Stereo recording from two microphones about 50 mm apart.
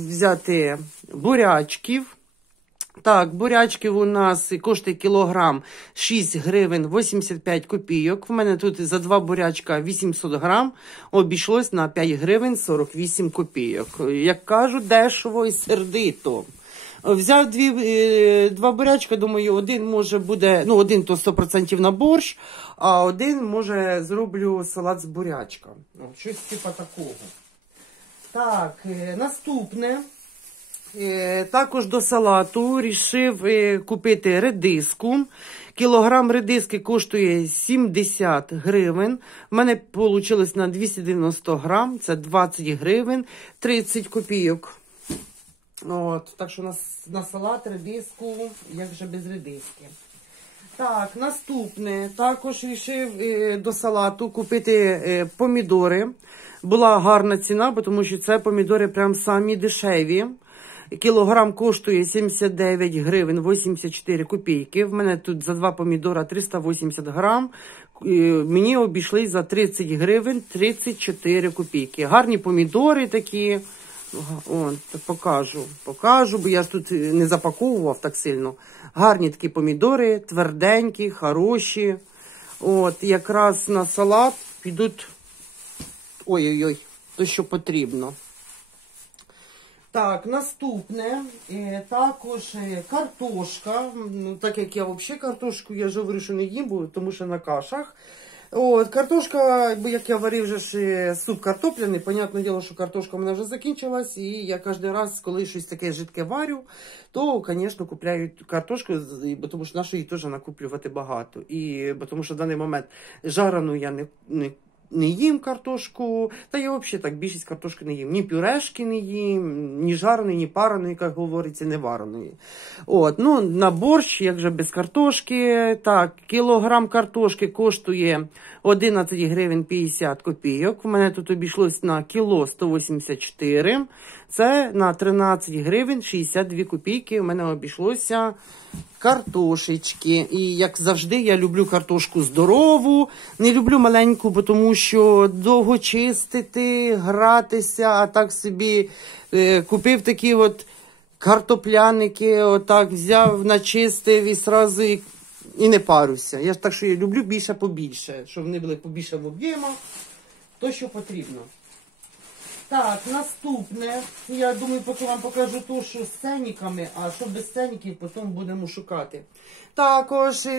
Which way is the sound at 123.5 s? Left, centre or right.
Right.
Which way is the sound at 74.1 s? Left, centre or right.
Centre.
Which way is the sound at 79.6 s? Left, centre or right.
Right.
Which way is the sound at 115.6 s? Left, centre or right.
Right.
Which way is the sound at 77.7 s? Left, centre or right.
Right.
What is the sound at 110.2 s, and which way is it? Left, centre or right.
Speech, right.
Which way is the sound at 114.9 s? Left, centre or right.
Right.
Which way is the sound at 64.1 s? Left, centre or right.
Right.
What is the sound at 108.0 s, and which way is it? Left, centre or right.
Speech, right.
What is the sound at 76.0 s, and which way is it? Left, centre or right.
A man's voice, right.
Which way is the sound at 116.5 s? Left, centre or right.
Right.